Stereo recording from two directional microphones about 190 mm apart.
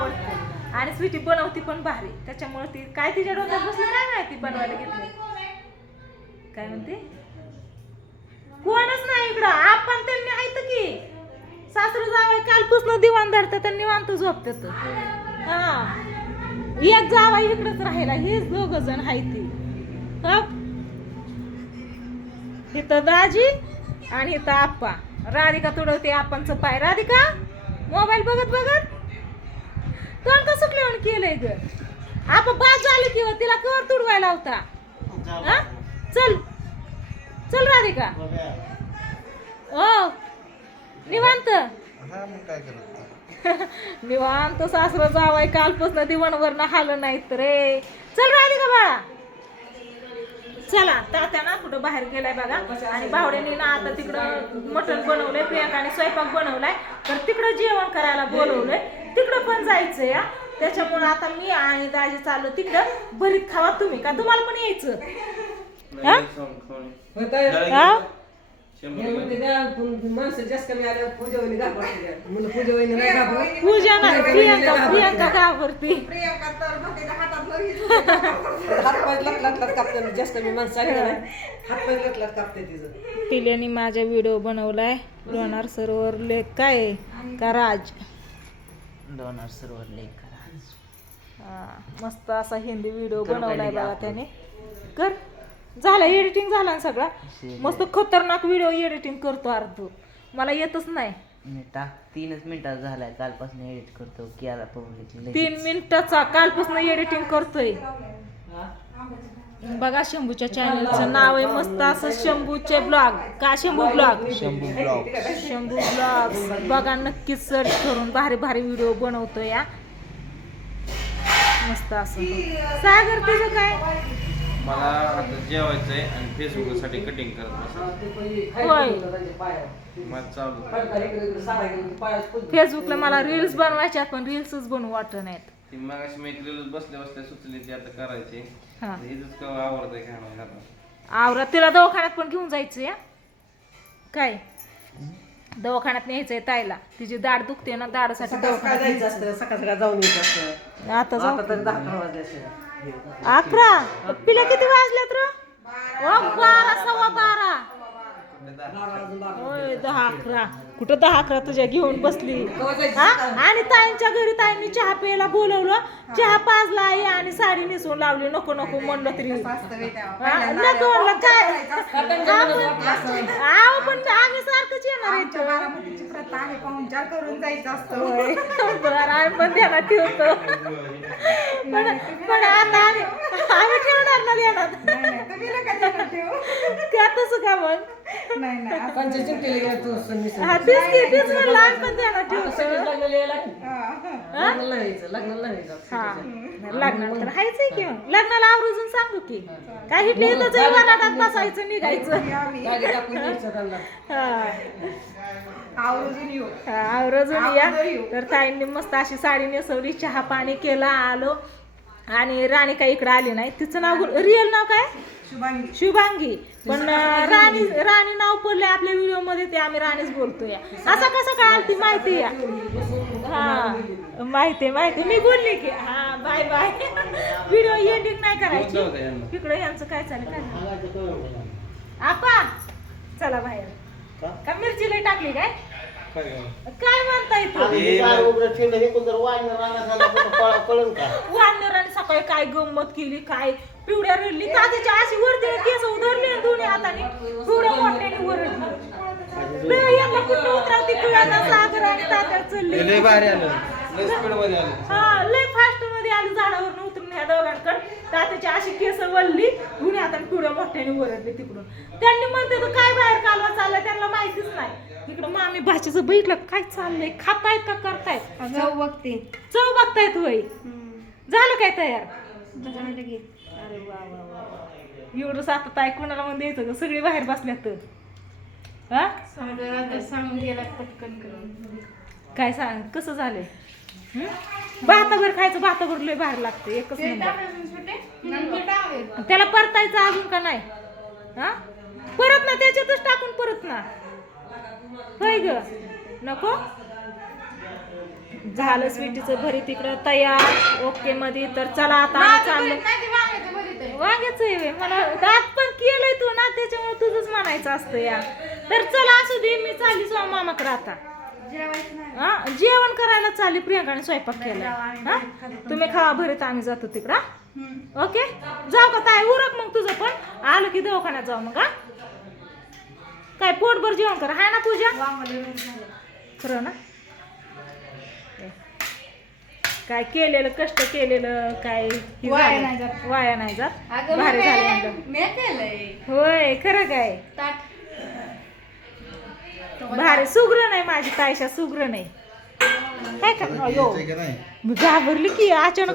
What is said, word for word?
आणि स्वीटी बनवती पण भारी, त्याच्यामुळे ती काय तिच्या डोक्यात बसली काय माहिती बनवायला घेतली. काय म्हणते कोणच नाही इकडं, आपण त्यांनी आहेत की सासरू जावई कालपासून दिवाण धरतात आणि निवांत झोपतात. हा एक जावई इकडंच राहिला, हेच दोघ जण आहेत ती. इथं दाजी आणि इथं आप्पा. राधिका तुडवते आपणचं पाय. राधिका मोबाईल बघत बघत तोंड कसं सुकल्यावर केलंय ग. आपण बाज झाली किंवा तिला कवर तुडवायला होता. हा चल चल राधिका. ओ निवांत निवांत सासरा जावाय कालपासून दिवाणवरनं हाल नाहीत रे. चल राधिका बाळा चला. तात्या ना कुठं बाहेर गेलाय बघा, आणि भावड्याने ना आता तिकडं मटण बनवलंय, प्रियांकाने स्वयंपाक बनवलाय, तर तिकडं जेवण करायला बोलवलंय, तिकडं पण जायचं या. त्याच्यामुळे आता मी आणि दाजी चाललो तिकडं. भरीत खावा तुम्ही का, तुम्हाला पण यायचं. पूजा नाही प्रियांका प्रियांका घाबरती. तिल्याने माझा व्हिडिओ बनवलाय. लोणार सरोवर लेक काय का राज, लोणार सरोवर लेक का राज. हा मस्त असा हिंदी व्हिडिओ बनवलाय बघा त्याने. कर झालं एडिटिंग झालं सगळं मस्त खतरनाक व्हिडिओ एडिटिंग करतो. अर्ध मला येतच नाही. तीनच मिनिटात झालाय, कालपासून एडिट करतो. केला पब्लिक तीन मिनिटाचा कालपासून एडिटिंग करतोय बघा. शंभूच्या चॅनलचं नाव आहे मस्त असं शंभूचे ब्लॉग का Shambhu blog Shambhu blog Shambhu blog बघा नक्कीच सर्च करून. भारी भारी व्हिडिओ बनवतो या मस्त असं. सागर तुझं काय? मला आता जेवायचंय आणि फेसबुक साठी कटिंग करत फेसबुकला मला रील्स बनवायच्या पण रील्सच बनवू वाटत नाहीत. ती मगाशी मी रील्स बसल्या बसल्या सुचली ती आता करायची. हेच का आवडतंय का आवरा. तिला दवाखान्यात पण घेऊन जायचं या काय, दवाखान्यात न्यायचंय ताईला. तिची दाढ दुखते ना, दाढसाठी दवाखान्यात जायचं असतं. सकाळ सकाळ जाऊन यायचं. आता जाऊ अकरा पिला किती वाजल्यात र? बारा सव्वा बारा. होय दहा अकरा कुठं दहा अकरा तुझ्या घेऊन बसली. आणि ताईंच्या घरी ताईंनी चहा प्यायला बोलवलं, चहा पाजला आई आणि साडी नेसून लावली. नको नको म्हणलं तरी नको म्हणलं काय. पण आम्ही सारखंच येणार आहे. आम्ही पाहुणचार करून जायचं असतं. बरं आम्ही पण ध्यानात ठेवतो. पण आता आम्ही आम्ही ठेवणार ना ध्यानात. तुम्ही नका ध्यानात ठेवू. त्या तसं का मग नाही नाही आपण चिठ्ठी तू हा तेच की तेच म्हणलं आम्ही पण ध्यानात ठेवतो. लग्नाला यायचं लग्नाला यायचं हा लग्नाला तर हायच आहे की मग लग्नाला आवर्जून सांगू की काही इथलं जैवानात बसायचं निघायचं गाडी टाकून यायचं त्यांना. हा आवर्जून येऊ आवर्जून या. तर ताईंनी मस्त अशी साडी नेसवली चहा पाणी केला आलो. आणि राणी काही इकडे आली नाही. तिचं नाव रिअल नाव काय शुभांगी शुभांगी पण राणी राणी नाव पडले आपल्या व्हिडिओ मध्ये ते आम्ही राणीच बोलतोय. असं कसं काय आली ती माहिती या. हा माहिती माहिती मी बोलली की हा बाय बाय. व्हिडिओ एंडिंग नाही करायची. तिकडे यांचं काय चालेल काय आपा चला बाहेर का मिरची लई टाकली काय काय म्हणताय वानराने सकाळी काय गंमत केली काय पिवड्या रडली तात्याच्या अशी वरती केस उधरले दोन्ही हाताने पिवड्या मोठ्याने वरडली. कुठं उतरावती पिवड्याला सागर आणि तात्या चलली हा लय फास्ट मध्ये आली झाडावरून उतरून ह्या दोघांकडे. तात्याची अशी केस वळली दोन्ही हाताने पिवड्या मोठ्याने वरडली तिकडून. त्यांनी म्हणते तर काय बाहेर कालवा चाललाय त्यांना माहितीच नाही. इकडं मामी भाषेचं बघितलं काय चाललंय खातायत का करतायत चव बघते चव बघतायत होय. झालं काय तयार अरे वा वा वा एवढं सात ताय कोणाला म्हणून द्यायचं ग सगळी बाहेर बसल्यात. हा सांगून गेला पटकन करून काय सांग कसं झालंय. भाताभर खायचं भाताभर लय बाहेर लागतं एकच त्याला परतायचं अजून का नाही. हा परत ना त्याच्यातच टाकून परत ना होय ग नको झालं स्वीटीचं भरी तिकडं तयार ओके मध्ये. तर चला आता चाललं वांग्याच आहे मला दात पण केलंय तू ना त्याच्यामुळे तुझंच म्हणायचं असतं या. तर चला असू दे मी चालली सो मामाकडे आता हा जेवण करायला चालली प्रियंकाने स्वयंपाक केला. हा तुम्ही खावा भरीत आम्ही जातो तिकडं ओके जाऊ का ताई उरक मग तुझं पण आलं की दवाखान्यात जाऊ मग. हा काय पोटभर जेवण कर हाय ना पूजा खरं ना. काय केलेलं कष्ट केलेलं काय वाया नाही जात वाया नाही जात भारी झालं होय खरं काय भारी सुग्र नाही माझी तायशा सुग्र नाही काय का घाबरली की अचानक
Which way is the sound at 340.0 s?
15° left (ahead or behind).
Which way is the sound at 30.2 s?
20° left (ahead or behind).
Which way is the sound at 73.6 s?
20° left (ahead or behind).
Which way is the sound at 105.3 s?
15° left (ahead or behind).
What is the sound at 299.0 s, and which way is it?
A woman's voice, 10° left (ahead or behind).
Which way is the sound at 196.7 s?
15° left (ahead or behind).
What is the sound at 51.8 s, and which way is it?
A woman's voice, 10° left (ahead or behind).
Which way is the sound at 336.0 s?
15° left (ahead or behind).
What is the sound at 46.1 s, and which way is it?
A woman's voice, 20° left (ahead or behind).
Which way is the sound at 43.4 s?
20° left (ahead or behind).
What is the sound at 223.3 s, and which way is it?
A woman's voice, 5° right (ahead or behind).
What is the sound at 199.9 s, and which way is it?
A woman's voice, 15° left (ahead or behind).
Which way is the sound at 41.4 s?
20° left (ahead or behind).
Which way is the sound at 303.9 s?
10° left (ahead or behind).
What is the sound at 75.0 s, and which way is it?
A woman's voice, 15° left (ahead or behind).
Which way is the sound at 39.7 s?
25° left (ahead or behind).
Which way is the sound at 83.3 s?
30° left (ahead or behind).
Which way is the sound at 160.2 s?
45° left (ahead or behind).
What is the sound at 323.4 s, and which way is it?
Speech, 10° left (ahead or behind).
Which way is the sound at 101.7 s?
10° right (ahead or behind).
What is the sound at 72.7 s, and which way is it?
Speech, 40° left (ahead or behind).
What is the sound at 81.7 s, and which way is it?
Speech, 70° left (ahead or behind).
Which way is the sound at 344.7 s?
5° right (ahead or behind).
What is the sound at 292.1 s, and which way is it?
A woman's voice, 10° left (ahead or behind).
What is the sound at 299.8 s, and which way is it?
A woman's voice, 10° left (ahead or behind).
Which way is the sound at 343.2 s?
10° left (ahead or behind).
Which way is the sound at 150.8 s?
15° left (ahead or behind).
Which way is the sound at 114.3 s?
25° right (ahead or behind).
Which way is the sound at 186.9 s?
15° left (ahead or behind).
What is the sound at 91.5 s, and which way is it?
A woman's voice, 10° left (ahead or behind).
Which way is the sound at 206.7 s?
15° left (ahead or behind).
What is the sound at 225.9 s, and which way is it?
A woman's voice, 25° left (ahead or behind).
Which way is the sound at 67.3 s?
15° left (ahead or behind).